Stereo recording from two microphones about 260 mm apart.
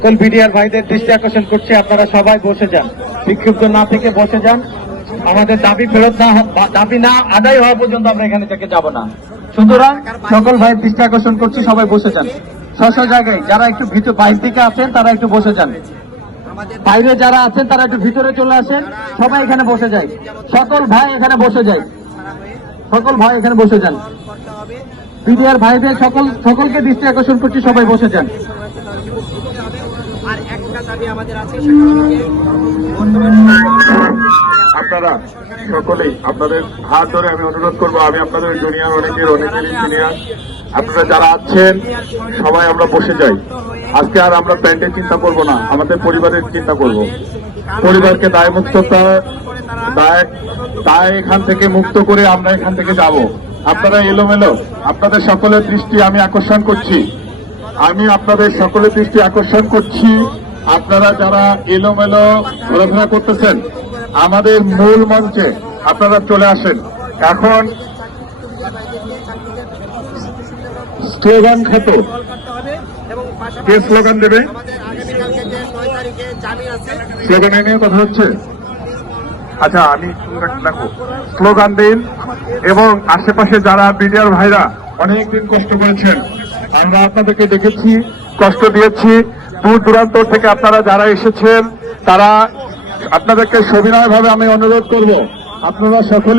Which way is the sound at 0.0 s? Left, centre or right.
Left.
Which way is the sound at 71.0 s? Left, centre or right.
Centre.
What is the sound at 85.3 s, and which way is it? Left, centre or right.
A man's voice, right.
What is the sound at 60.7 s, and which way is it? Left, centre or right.
Mantra, centre.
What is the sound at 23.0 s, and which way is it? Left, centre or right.
A man's voice, centre.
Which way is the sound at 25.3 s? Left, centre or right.
Centre.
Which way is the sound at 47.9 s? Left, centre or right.
Centre.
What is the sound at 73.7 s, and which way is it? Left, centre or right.
A man's voice, right.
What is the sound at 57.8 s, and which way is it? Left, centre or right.
A man's voice, centre.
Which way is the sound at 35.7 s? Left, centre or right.
Centre.